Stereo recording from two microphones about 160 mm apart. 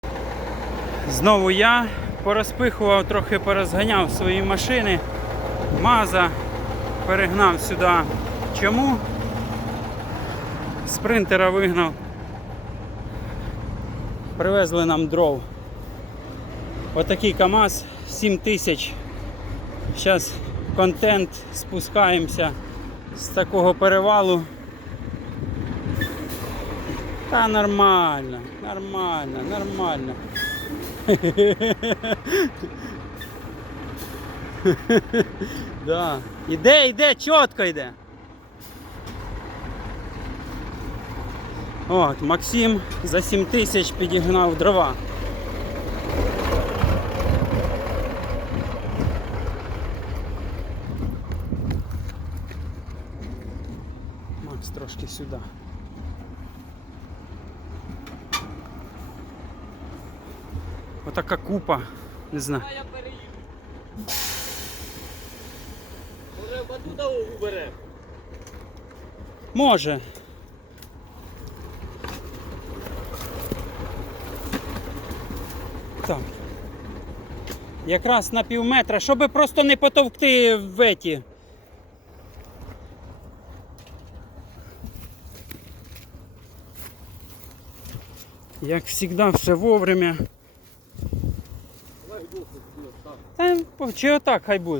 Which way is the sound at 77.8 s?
40° left (ahead or behind).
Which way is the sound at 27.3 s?
30° left (ahead or behind).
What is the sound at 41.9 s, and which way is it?
Speech, 30° left (ahead or behind).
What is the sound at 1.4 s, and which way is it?
Speech, 10° left (ahead or behind).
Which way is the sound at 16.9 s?
45° left (ahead or behind).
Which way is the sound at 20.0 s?
45° left (ahead or behind).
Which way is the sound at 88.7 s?
60° left (ahead or behind).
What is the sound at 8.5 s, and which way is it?
Speech, 10° left (ahead or behind).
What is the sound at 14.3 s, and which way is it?
Speech, 25° left (ahead or behind).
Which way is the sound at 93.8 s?
50° left (ahead or behind).